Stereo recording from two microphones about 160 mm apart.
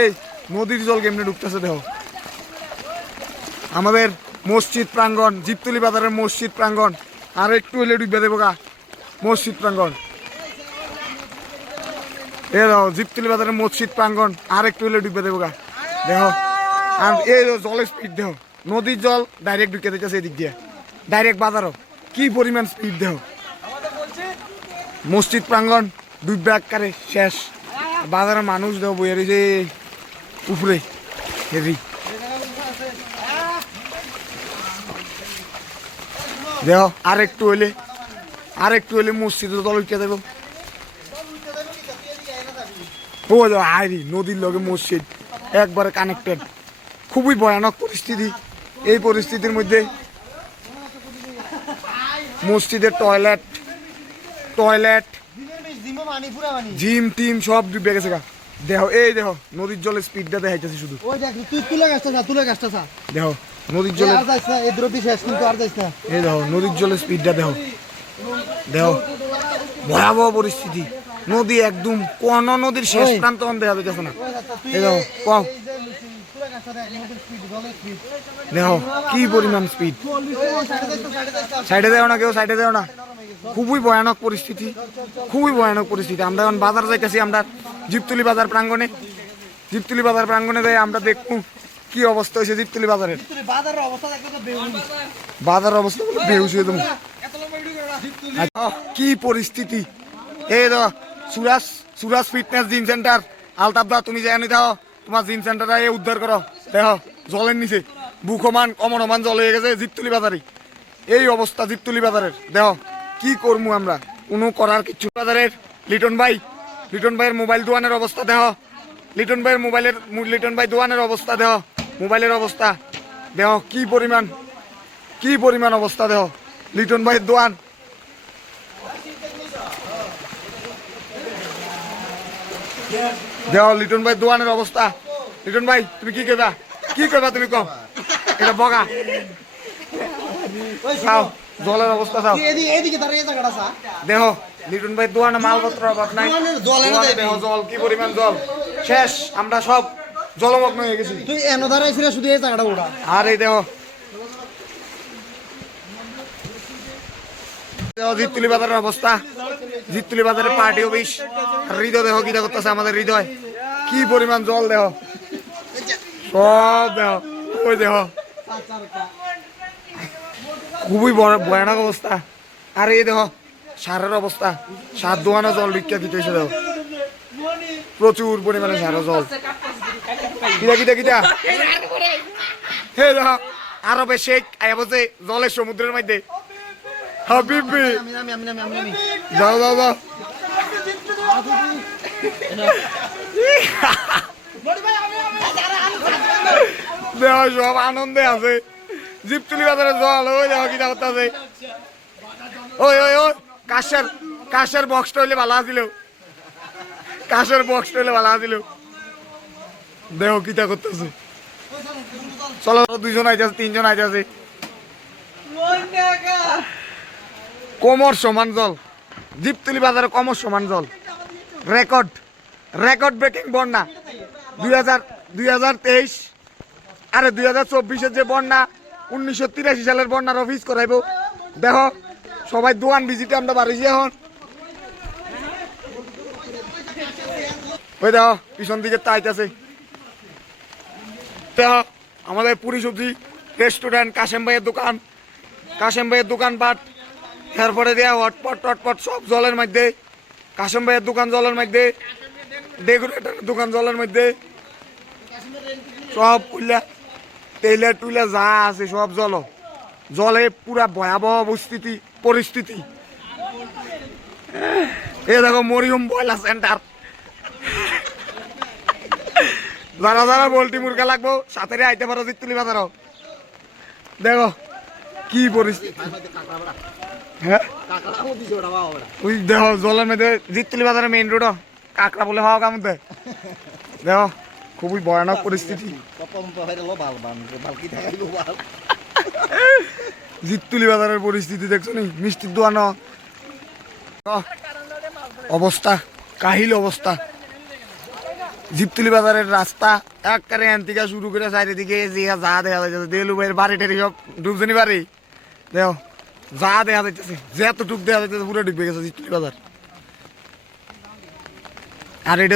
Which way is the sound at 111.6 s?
5° right (ahead or behind).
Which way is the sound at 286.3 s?
50° left (ahead or behind).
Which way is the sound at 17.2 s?
15° right (ahead or behind).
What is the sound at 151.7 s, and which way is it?
A man's voice, 35° left (ahead or behind).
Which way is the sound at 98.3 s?
5° right (ahead or behind).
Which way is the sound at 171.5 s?
10° left (ahead or behind).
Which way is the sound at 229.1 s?
Centre (ahead or behind).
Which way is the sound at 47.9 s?
20° right (ahead or behind).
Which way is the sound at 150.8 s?
30° right (ahead or behind).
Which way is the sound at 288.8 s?
10° right (ahead or behind).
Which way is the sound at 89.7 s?
Centre (ahead or behind).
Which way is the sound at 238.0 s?
10° right (ahead or behind).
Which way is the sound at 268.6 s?
10° right (ahead or behind).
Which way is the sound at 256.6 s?
10° right (ahead or behind).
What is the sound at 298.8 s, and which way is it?
A man's voice, 10° right (ahead or behind).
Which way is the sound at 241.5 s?
10° right (ahead or behind).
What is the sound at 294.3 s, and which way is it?
A man's voice, 10° right (ahead or behind).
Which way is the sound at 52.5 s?
10° right (ahead or behind).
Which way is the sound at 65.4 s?
45° left (ahead or behind).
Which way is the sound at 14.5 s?
10° right (ahead or behind).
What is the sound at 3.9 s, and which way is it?
Speech, 10° right (ahead or behind).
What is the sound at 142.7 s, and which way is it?
A woman's voice, 50° right (ahead or behind).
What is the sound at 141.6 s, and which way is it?
A man's voice, 10° right (ahead or behind).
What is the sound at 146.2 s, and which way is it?
A man's voice, 90° right.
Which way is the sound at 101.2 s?
30° right (ahead or behind).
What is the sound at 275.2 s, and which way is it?
A man's voice, 15° right (ahead or behind).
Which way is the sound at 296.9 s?
5° right (ahead or behind).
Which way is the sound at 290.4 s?
10° right (ahead or behind).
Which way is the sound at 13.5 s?
10° left (ahead or behind).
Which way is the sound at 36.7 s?
5° right (ahead or behind).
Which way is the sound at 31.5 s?
20° right (ahead or behind).